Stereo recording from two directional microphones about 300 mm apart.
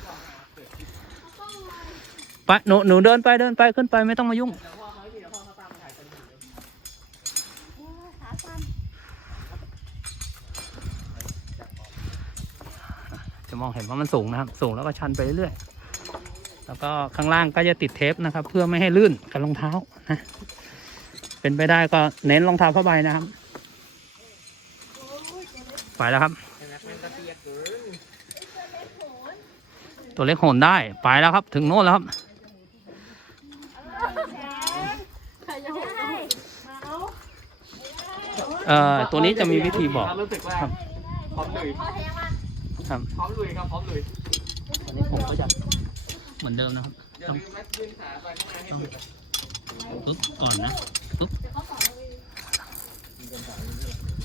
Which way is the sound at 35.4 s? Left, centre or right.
Centre.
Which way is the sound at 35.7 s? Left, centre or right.
Centre.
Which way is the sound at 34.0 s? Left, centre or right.
Centre.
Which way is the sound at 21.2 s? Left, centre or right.
Centre.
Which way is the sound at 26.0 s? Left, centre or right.
Centre.